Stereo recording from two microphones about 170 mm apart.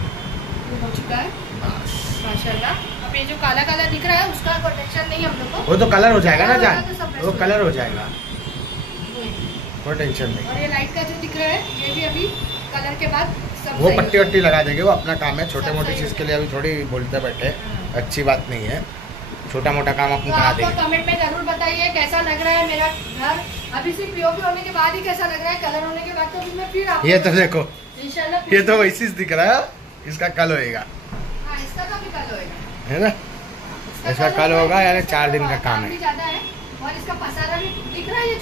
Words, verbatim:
हो चुका है माशाल्लाह। अब ये जो काला काला दिख रहा है उसका प्रोटेक्शन नहीं हम लोग को, वो तो कलर हो जाएगा ना जान, तो वो कलर हो जाएगा, कोई टेंशन नहीं। और ये लाइट का जो दिख रहा है ये भी अभी कलर के बाद सब वो पट्टी वट्टी लगा देंगे, वो अपना काम है। छोटे मोटी चीज़ के लिए अभी थोड़ी बोलते बैठे, अच्छी बात नहीं है, छोटा मोटा काम अपन करा देंगे। कमेंट में जरूर बताइए कैसा लग रहा है मेरा घर, अभी सिर्फ पीओपी होने के बाद ही कैसा लग रहा है, कलर होने के बाद तो अभी मैं फिर आपको ये तो देखो इंशाल्लाह ये तो वैसे दिख रहा है, इसका कल होएगा। हाँ, इसका तो भी कल होएगा है ना, इसका कल होगा, यानी चार दिन का काम है, और इसका पसारा भी दिख रहा है।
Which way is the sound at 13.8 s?
Centre (ahead or behind).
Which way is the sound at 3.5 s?
30° left (ahead or behind).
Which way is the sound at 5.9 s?
5° right (ahead or behind).